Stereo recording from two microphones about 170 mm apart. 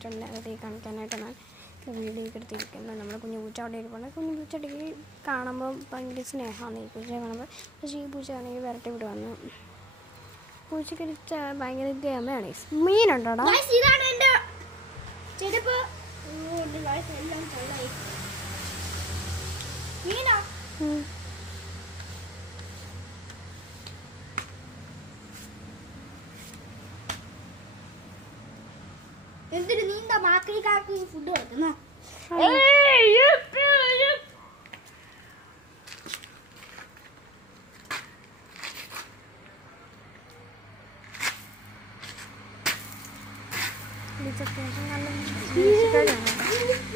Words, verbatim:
വെച്ചിട്ടുണ്ട്. അകത്തേക്ക് കാണിക്കാനായിട്ട് ഞാൻ വീഡിയോ എടുത്തിരിക്കുന്നത്. നമ്മുടെ കുഞ്ഞു പൂച്ച അവിടെ ഇരിപ്പുണ്ട്. കുഞ്ഞു പൂച്ചയ്ക്ക് കാണുമ്പോൾ ഭയങ്കര സ്നേഹമാണ് ഈ പൂച്ചയെ കാണുമ്പോൾ. പക്ഷേ ഈ പൂച്ചയാണെങ്കിൽ വരട്ടി വിടുവാന്ന്. പൂച്ചയ്ക്ക് ഭയങ്കര ഗമയാണ്. മീനുണ്ടോടാ? എന്തിന് നീന്താ മാക്കി കാക്കി ഫുഡ് കൊടുക്കുന്ന? അത്യാവശ്യം നല്ല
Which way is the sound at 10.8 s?
10° left (ahead or behind).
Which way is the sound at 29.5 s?
50° right (ahead or behind).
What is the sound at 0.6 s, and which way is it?
A woman's voice, 5° left (ahead or behind).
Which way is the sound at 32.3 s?
5° left (ahead or behind).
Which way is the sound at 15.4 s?
30° right (ahead or behind).